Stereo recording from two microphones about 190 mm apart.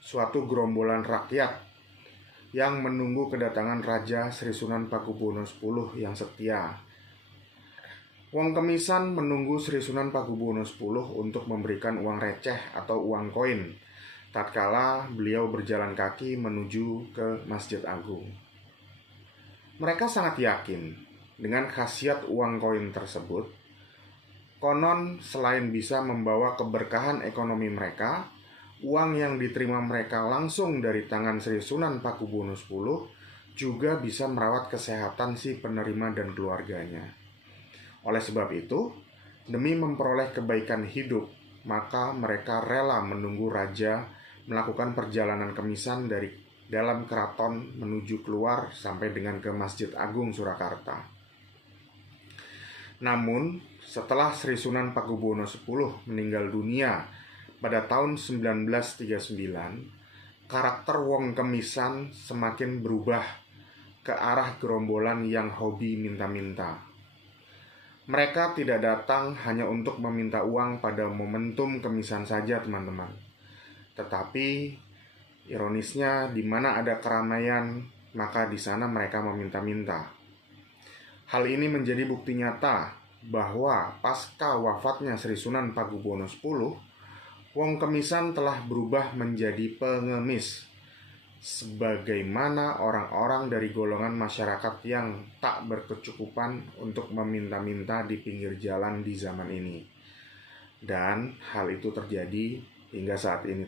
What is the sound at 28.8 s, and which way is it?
Speech, 70° left (ahead or behind).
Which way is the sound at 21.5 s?
70° left (ahead or behind).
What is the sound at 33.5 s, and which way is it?
Speech, 70° left (ahead or behind).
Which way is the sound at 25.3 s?
70° left (ahead or behind).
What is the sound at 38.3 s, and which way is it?
Speech, 50° left (ahead or behind).